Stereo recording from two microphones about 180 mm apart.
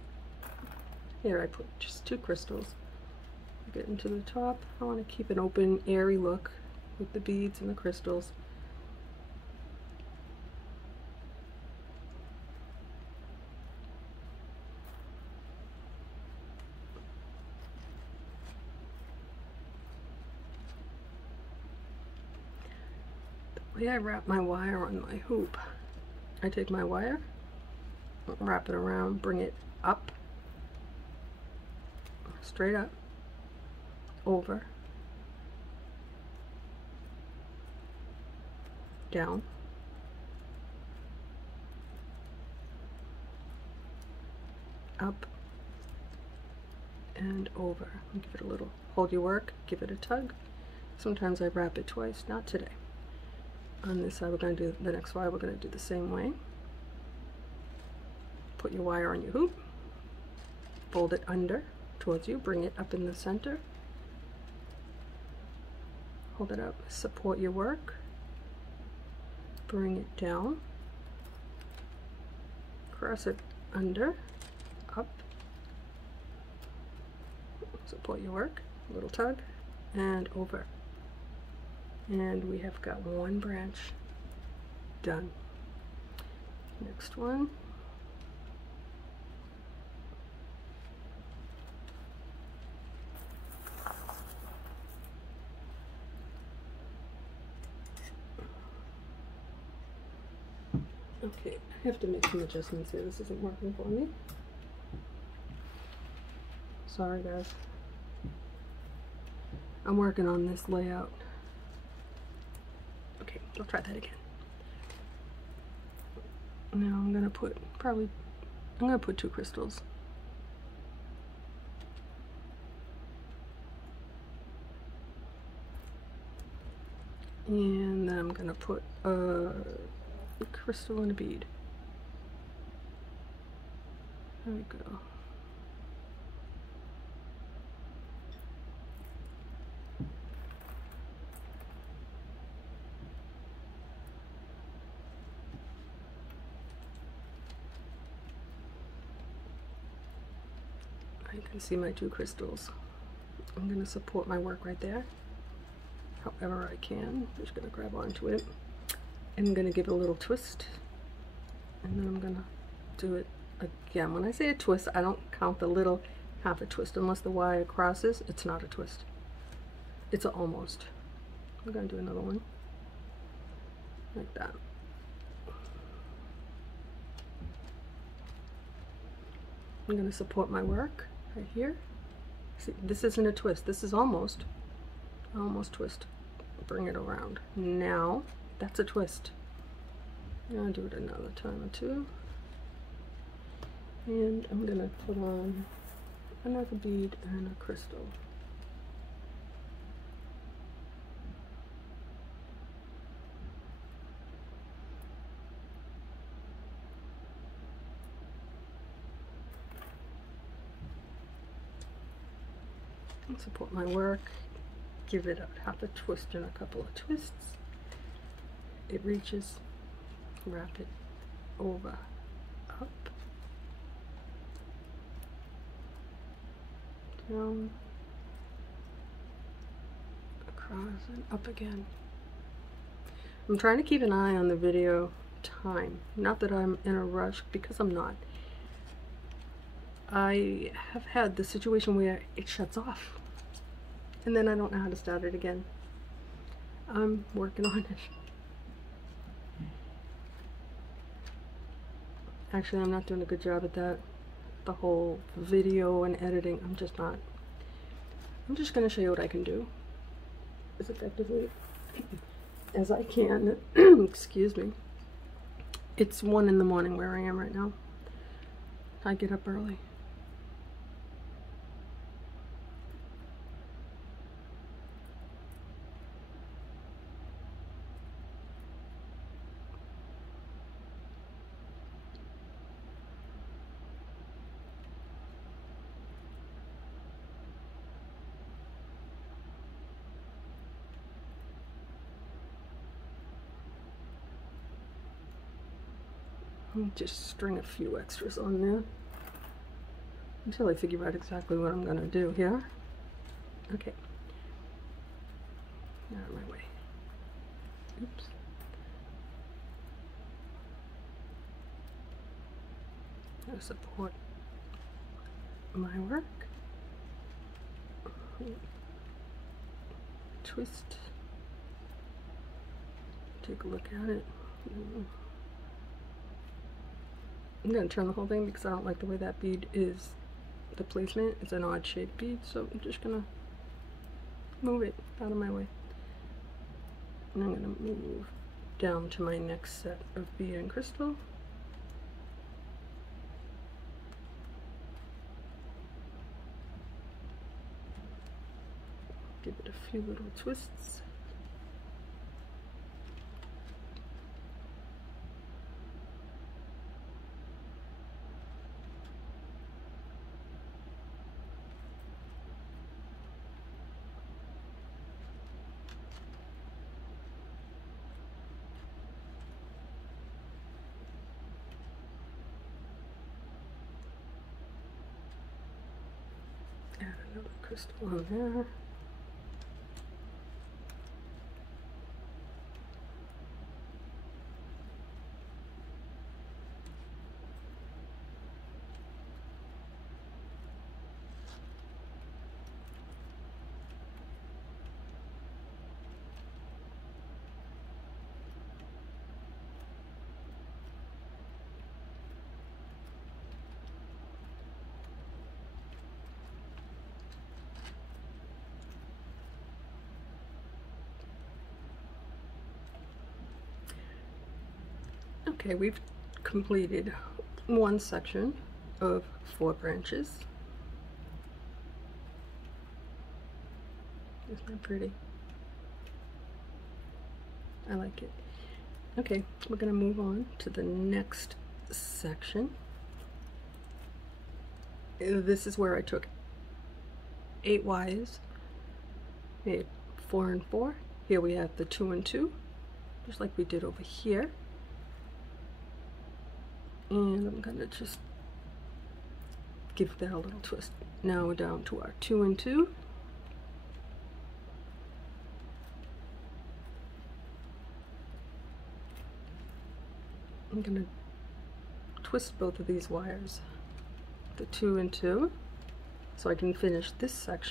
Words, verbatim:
Here I put just two crystals. Get into the top. I want to keep an open, airy look with the beads and the crystals. The way I wrap my wire on my hoop, I take my wire, wrap it around, bring it up, straight up, over, down, up, and over. Give it a little, hold your work, give it a tug. Sometimes I wrap it twice, not today. On this side, we're going to do the next wire, we're going to do the same way. Put your wire on your hoop, fold it under towards you, bring it up in the center, hold it up, support your work, bring it down, cross it under, up, support your work, a little tug, and over. And we have got one branch done. Next one. Okay, I have to make some adjustments here. This isn't working for me. Sorry guys. I'm working on this layout. Okay, I'll try that again. Now I'm gonna put probably I'm gonna put two crystals. And then I'm gonna put a crystal and a bead. There we go. You can see my two crystals. I'm going to support my work right there however I can. I'm just going to grab onto it and I'm going to give it a little twist, and then I'm going to do it again. When I say a twist, I don't count the little half a twist. Unless the wire crosses, it's not a twist. It's a almost. I'm going to do another one like that. I'm going to support my work right here. See, this isn't a twist. This is almost, almost twist. Bring it around. Now, that's a twist. I'll do it another time or two. And I'm going to put on another bead and a crystal. Support my work, give it a half a twist and a couple of twists. It reaches, wrap it over, up, down, across, and up again. I'm trying to keep an eye on the video time. Not that I'm in a rush, because I'm not. I have had the situation where it shuts off and then I don't know how to start it again. I'm working on it. Actually, I'm not doing a good job at that. The whole video and editing, I'm just not. I'm just going to show you what I can do as effectively as I can. Excuse me. It's one in the morning where I am right now. I get up early. Just string a few extras on there until I figure out exactly what I'm going to do here. Okay. Out of my way. Oops. I'll support my work. Twist. Take a look at it. I'm going to turn the whole thing because I don't like the way that bead is, the placement. It's an odd shaped bead, so I'm just going to move it out of my way. And I'm going to move down to my next set of bead and crystal. Give it a few little twists. Add another crystal on there. Okay, we've completed one section of four branches. Isn't that pretty? I like it. Okay, we're going to move on to the next section. This is where I took eight wires, made four and four. Here we have the two and two, just like we did over here. And I'm going to just give that a little twist. Now we're down to our two and two. I'm going to twist both of these wires, the two and two, so I can finish this section.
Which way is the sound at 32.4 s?
Centre (ahead or behind).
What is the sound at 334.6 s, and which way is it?
Speech, centre (ahead or behind).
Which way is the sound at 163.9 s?
Centre (ahead or behind).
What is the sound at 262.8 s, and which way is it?
Speech, 25° left (ahead or behind).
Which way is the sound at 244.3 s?
Centre (ahead or behind).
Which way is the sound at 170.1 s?
Centre (ahead or behind).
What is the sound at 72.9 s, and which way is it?
Speech, centre (ahead or behind).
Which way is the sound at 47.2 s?
Centre (ahead or behind).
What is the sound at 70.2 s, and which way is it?
Speech, centre (ahead or behind).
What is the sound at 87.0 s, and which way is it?
Speech, centre (ahead or behind).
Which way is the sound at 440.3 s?
Centre (ahead or behind).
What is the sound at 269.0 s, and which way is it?
Speech, 5° right (ahead or behind).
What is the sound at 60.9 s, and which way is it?
Speech, centre (ahead or behind).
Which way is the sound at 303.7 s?
5° right (ahead or behind).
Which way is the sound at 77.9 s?
Centre (ahead or behind).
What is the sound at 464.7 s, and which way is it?
Speech, centre (ahead or behind).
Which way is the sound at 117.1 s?
5° right (ahead or behind).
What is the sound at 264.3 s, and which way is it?
Speech, centre (ahead or behind).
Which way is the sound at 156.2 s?
Centre (ahead or behind).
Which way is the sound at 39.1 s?
Centre (ahead or behind).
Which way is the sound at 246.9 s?
Centre (ahead or behind).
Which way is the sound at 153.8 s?
Centre (ahead or behind).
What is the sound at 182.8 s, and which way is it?
Speech, centre (ahead or behind).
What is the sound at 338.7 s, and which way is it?
Speech, 5° left (ahead or behind).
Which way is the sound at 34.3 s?
5° left (ahead or behind).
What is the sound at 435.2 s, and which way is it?
Speech, centre (ahead or behind).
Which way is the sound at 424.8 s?
Centre (ahead or behind).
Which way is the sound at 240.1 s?
Centre (ahead or behind).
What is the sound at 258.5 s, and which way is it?
Speech, centre (ahead or behind).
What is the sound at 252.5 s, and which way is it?
Speech, 5° left (ahead or behind).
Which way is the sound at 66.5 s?
Centre (ahead or behind).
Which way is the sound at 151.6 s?
Centre (ahead or behind).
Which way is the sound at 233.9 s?
Centre (ahead or behind).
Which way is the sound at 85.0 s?
Centre (ahead or behind).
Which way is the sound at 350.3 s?
10° left (ahead or behind).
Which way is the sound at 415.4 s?
Centre (ahead or behind).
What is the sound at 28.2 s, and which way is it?
Speech, centre (ahead or behind).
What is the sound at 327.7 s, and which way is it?
Speech, centre (ahead or behind).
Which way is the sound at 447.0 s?
Centre (ahead or behind).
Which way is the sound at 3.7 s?
5° left (ahead or behind).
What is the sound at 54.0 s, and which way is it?
Speech, centre (ahead or behind).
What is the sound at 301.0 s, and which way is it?
Speech, 5° right (ahead or behind).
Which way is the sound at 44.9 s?
Centre (ahead or behind).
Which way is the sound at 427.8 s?
Centre (ahead or behind).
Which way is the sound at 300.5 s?
15° left (ahead or behind).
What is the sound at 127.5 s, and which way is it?
Speech, centre (ahead or behind).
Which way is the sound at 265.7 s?
Centre (ahead or behind).